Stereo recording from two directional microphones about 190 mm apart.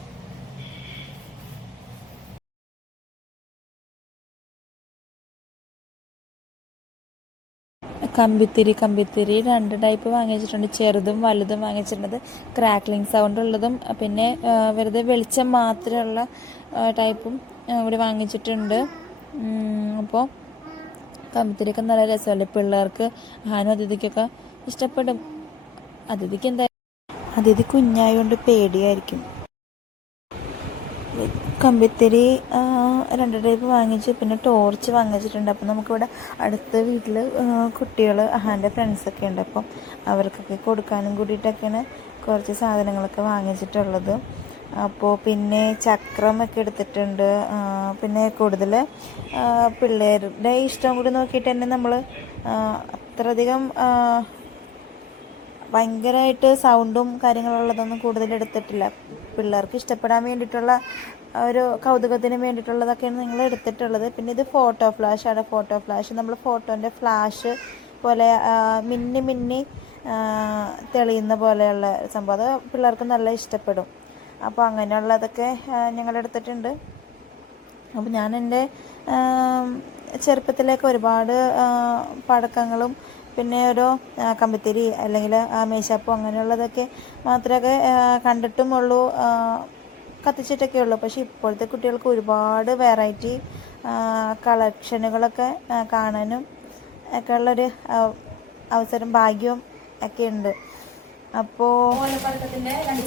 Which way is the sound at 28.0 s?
35° left (ahead or behind).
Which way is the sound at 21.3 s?
20° left (ahead or behind).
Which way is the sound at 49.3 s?
30° left (ahead or behind).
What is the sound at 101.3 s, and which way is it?
A woman's voice, 30° left (ahead or behind).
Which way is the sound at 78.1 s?
25° left (ahead or behind).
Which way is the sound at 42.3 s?
25° left (ahead or behind).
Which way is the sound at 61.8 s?
20° left (ahead or behind).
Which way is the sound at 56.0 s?
35° left (ahead or behind).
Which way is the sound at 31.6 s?
40° left (ahead or behind).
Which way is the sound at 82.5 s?
25° left (ahead or behind).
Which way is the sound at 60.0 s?
15° left (ahead or behind).